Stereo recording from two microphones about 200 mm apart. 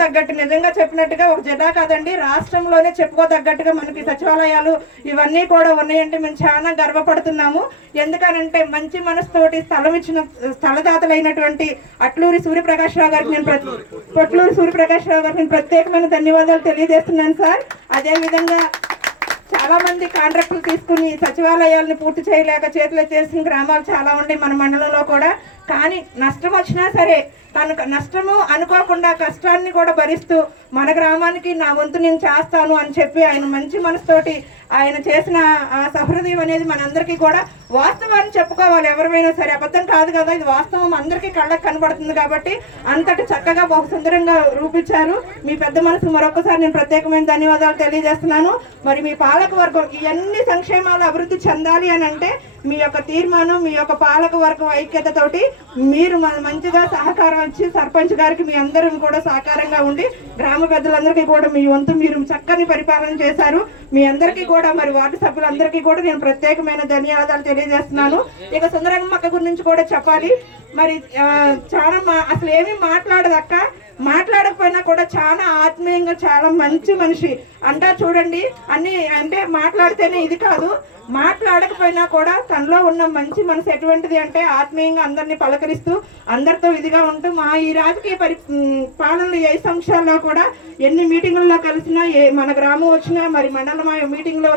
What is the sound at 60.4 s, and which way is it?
A woman's voice, 55° left (ahead or behind).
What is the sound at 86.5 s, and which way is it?
Speech, 50° left (ahead or behind).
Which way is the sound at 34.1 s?
55° left (ahead or behind).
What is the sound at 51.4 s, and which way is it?
A woman's voice, 55° left (ahead or behind).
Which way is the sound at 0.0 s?
55° left (ahead or behind).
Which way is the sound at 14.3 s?
55° left (ahead or behind).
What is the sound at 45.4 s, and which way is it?
A woman's voice, 55° left (ahead or behind).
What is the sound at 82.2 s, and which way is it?
Speech, 55° left (ahead or behind).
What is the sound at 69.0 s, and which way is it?
Speech, 55° left (ahead or behind).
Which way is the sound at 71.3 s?
55° left (ahead or behind).